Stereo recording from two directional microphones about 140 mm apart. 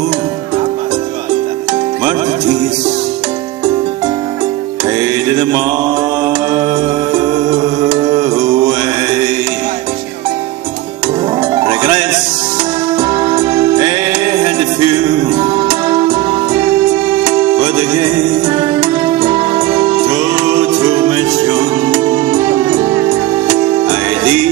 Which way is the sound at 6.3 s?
40° right (ahead or behind).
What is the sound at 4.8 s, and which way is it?
Music, 30° right (ahead or behind).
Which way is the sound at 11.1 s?
30° right (ahead or behind).